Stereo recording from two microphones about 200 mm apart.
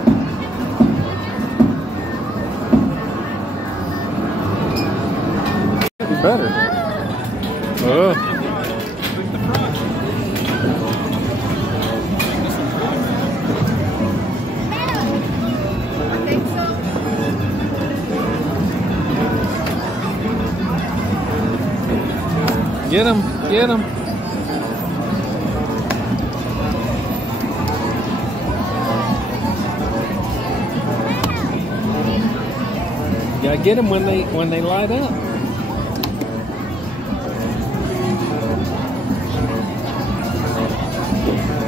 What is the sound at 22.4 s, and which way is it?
Music, 5° right (ahead or behind).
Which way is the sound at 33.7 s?
30° left (ahead or behind).